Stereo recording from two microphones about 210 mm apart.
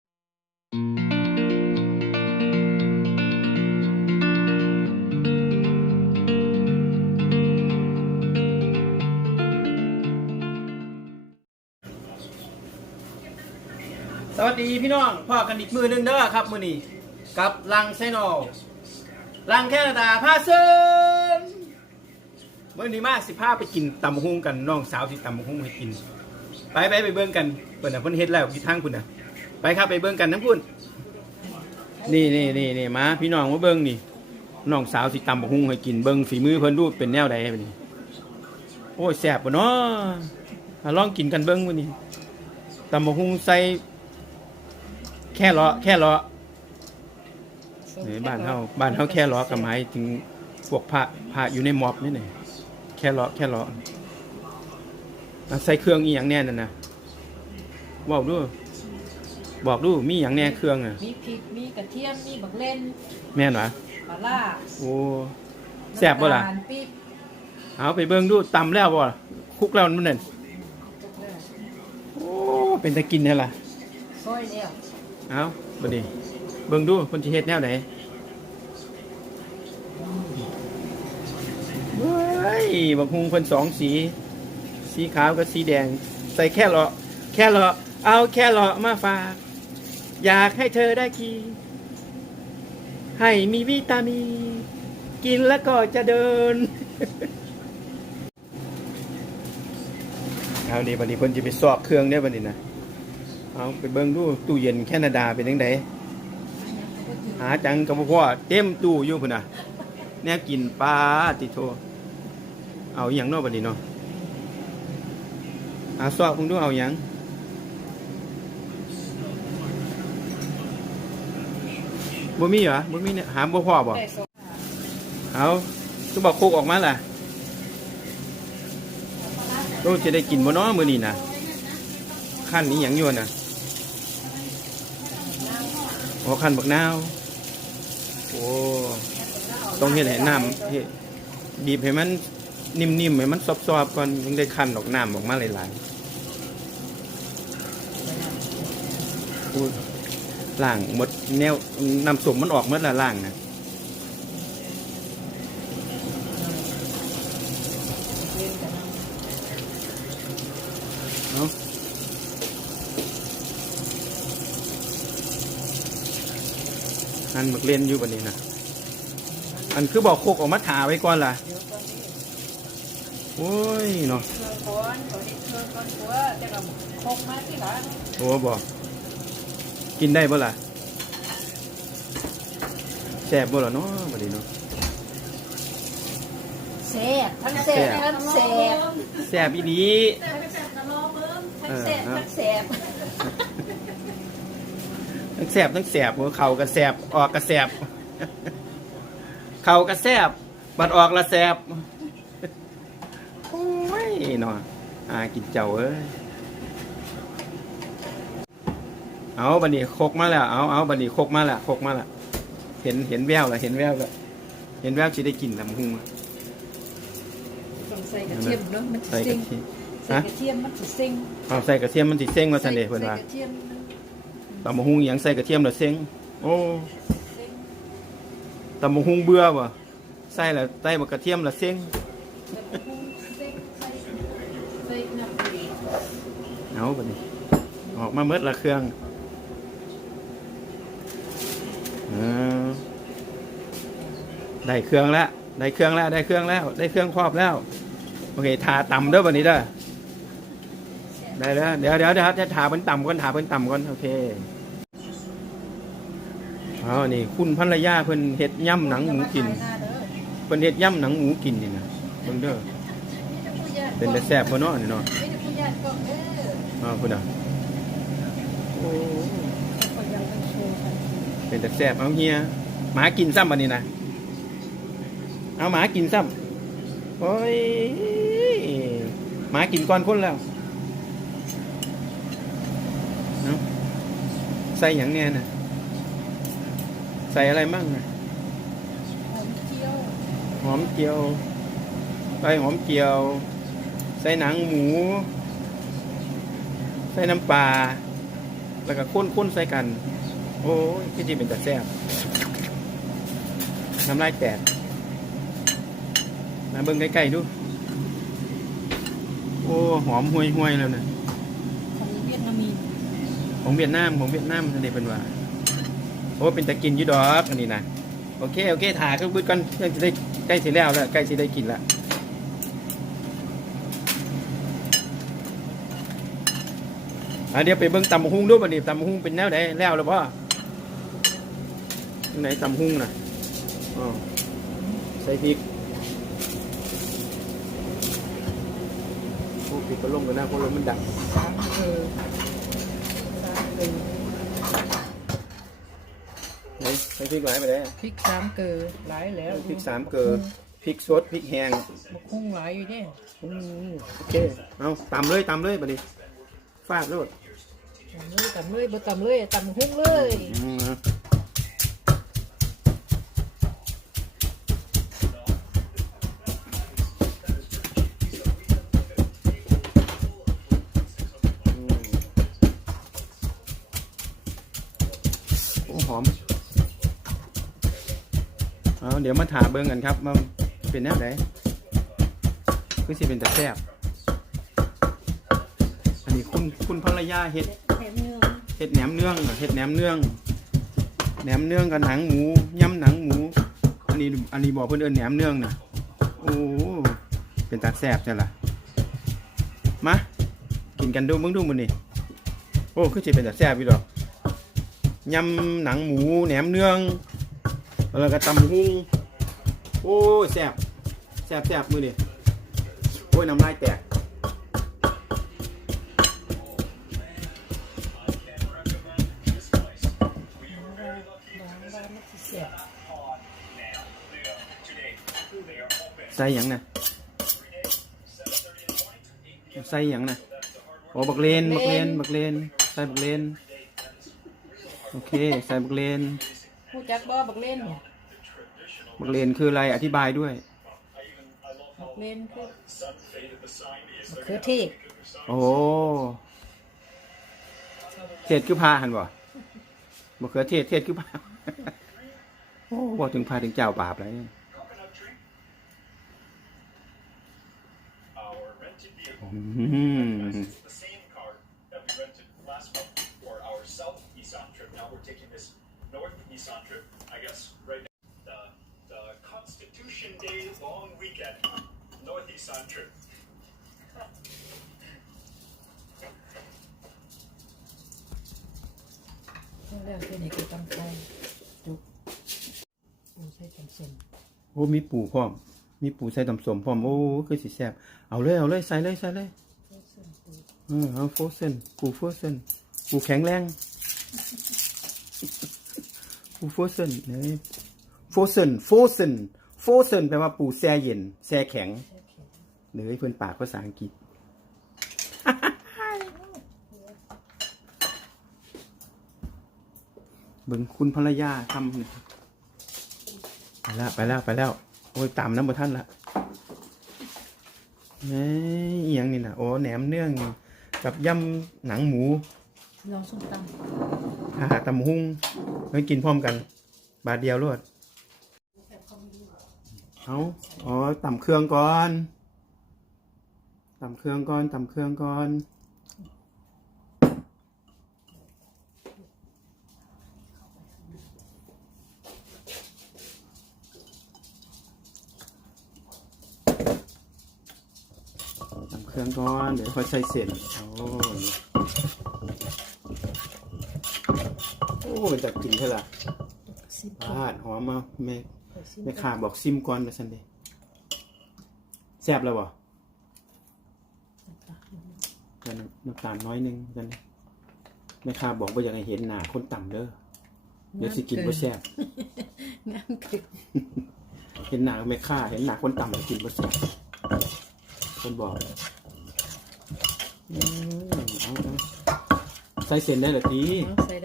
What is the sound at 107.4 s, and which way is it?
Speech, 5° left (ahead or behind).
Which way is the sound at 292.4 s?
5° left (ahead or behind).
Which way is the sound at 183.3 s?
5° right (ahead or behind).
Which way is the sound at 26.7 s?
Centre (ahead or behind).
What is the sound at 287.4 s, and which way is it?
A man's voice, 5° left (ahead or behind).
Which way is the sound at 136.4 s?
Centre (ahead or behind).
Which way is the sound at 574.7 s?
25° left (ahead or behind).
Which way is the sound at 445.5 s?
5° left (ahead or behind).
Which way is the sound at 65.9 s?
Centre (ahead or behind).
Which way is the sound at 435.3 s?
Centre (ahead or behind).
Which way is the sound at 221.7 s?
5° left (ahead or behind).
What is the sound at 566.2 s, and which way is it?
Speech, 20° left (ahead or behind).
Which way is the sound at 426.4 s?
10° left (ahead or behind).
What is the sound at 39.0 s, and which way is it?
Speech, centre (ahead or behind).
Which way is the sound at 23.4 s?
Centre (ahead or behind).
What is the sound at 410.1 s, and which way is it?
Speech, 25° right (ahead or behind).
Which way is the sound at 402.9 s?
Centre (ahead or behind).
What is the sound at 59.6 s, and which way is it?
Speech, centre (ahead or behind).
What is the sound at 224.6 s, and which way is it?
Speech, centre (ahead or behind).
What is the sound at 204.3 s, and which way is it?
Speech, centre (ahead or behind).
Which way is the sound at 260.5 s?
5° left (ahead or behind).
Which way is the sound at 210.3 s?
Centre (ahead or behind).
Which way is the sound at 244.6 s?
Centre (ahead or behind).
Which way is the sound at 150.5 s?
Centre (ahead or behind).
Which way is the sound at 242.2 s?
5° left (ahead or behind).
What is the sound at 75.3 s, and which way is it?
Speech, 5° left (ahead or behind).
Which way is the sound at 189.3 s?
5° right (ahead or behind).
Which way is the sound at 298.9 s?
5° left (ahead or behind).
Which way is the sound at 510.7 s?
10° left (ahead or behind).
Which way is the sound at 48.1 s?
Centre (ahead or behind).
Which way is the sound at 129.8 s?
Centre (ahead or behind).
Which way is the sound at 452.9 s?
5° left (ahead or behind).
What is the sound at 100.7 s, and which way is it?
Speech, 5° left (ahead or behind).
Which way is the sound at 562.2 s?
25° left (ahead or behind).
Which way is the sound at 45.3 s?
Centre (ahead or behind).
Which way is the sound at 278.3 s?
5° left (ahead or behind).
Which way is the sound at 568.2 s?
25° left (ahead or behind).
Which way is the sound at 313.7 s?
5° left (ahead or behind).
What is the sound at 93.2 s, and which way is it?
Speech, 5° left (ahead or behind).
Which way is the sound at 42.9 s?
Centre (ahead or behind).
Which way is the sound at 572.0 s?
40° left (ahead or behind).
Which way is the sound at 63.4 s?
Centre (ahead or behind).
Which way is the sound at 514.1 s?
5° left (ahead or behind).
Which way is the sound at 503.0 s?
20° left (ahead or behind).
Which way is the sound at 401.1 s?
Centre (ahead or behind).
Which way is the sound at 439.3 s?
5° left (ahead or behind).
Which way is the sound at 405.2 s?
Centre (ahead or behind).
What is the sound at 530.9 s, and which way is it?
Speech, 15° left (ahead or behind).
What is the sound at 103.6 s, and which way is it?
Speech, 15° left (ahead or behind).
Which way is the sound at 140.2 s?
Centre (ahead or behind).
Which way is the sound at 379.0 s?
5° left (ahead or behind).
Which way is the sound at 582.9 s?
20° left (ahead or behind).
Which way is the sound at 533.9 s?
15° left (ahead or behind).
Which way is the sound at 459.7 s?
5° left (ahead or behind).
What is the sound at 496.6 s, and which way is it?
Speech, 10° left (ahead or behind).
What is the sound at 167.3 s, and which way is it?
Speech, 10° right (ahead or behind).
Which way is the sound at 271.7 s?
5° left (ahead or behind).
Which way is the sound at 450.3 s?
5° left (ahead or behind).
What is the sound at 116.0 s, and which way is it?
Speech, centre (ahead or behind).